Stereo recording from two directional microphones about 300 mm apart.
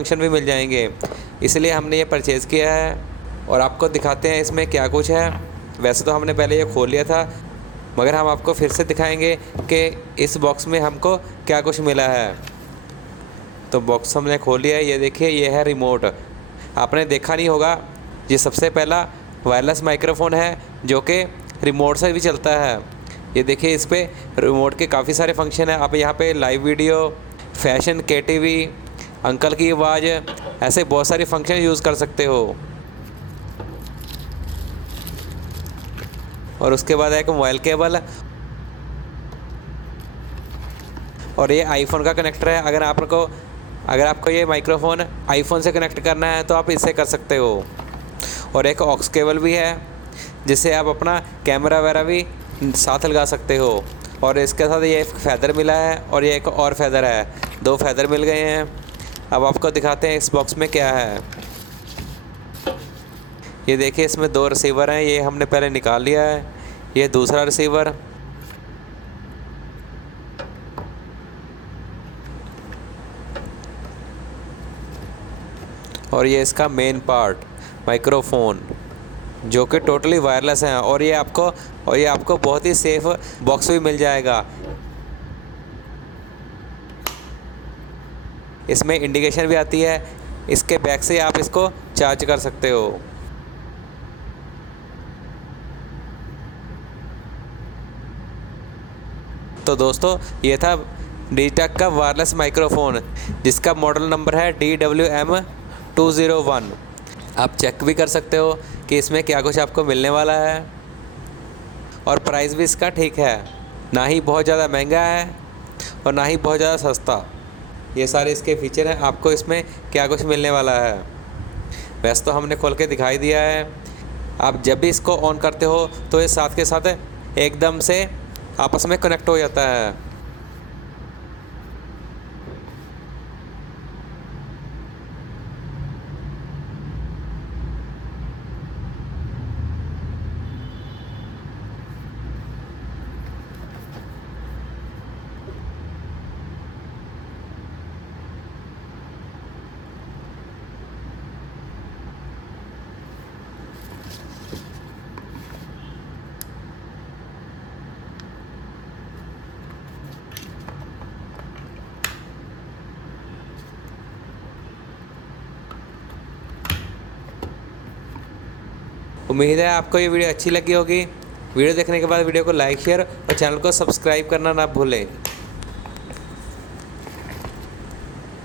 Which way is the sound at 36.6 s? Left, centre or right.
Right.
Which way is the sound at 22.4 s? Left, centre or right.
Right.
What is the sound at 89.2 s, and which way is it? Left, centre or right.
Speech, right.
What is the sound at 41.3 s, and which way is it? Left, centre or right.
Speech, right.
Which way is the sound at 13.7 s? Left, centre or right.
Right.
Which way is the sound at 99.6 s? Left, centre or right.
Right.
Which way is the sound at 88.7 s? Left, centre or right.
Right.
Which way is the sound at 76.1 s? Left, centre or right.
Right.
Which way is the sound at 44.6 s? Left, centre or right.
Right.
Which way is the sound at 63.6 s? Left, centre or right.
Right.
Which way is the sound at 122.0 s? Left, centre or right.
Right.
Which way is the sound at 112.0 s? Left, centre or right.
Right.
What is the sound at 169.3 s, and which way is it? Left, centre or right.
Speech, right.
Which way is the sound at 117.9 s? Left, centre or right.
Right.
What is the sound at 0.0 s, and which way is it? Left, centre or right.
Speech, right.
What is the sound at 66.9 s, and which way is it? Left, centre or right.
Speech, right.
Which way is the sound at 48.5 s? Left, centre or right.
Right.